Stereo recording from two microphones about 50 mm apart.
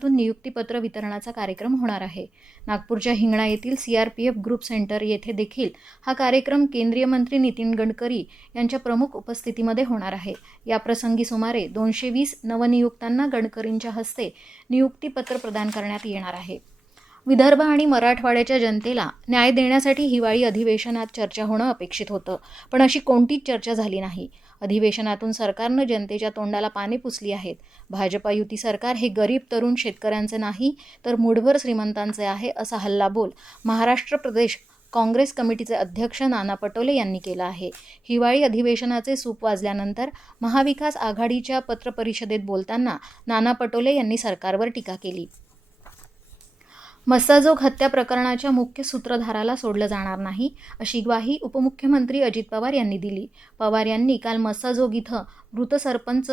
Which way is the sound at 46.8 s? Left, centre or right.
Centre.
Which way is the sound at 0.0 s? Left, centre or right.
Centre.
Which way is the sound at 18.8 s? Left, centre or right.
Centre.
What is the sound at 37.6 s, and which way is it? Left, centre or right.
Speech, centre.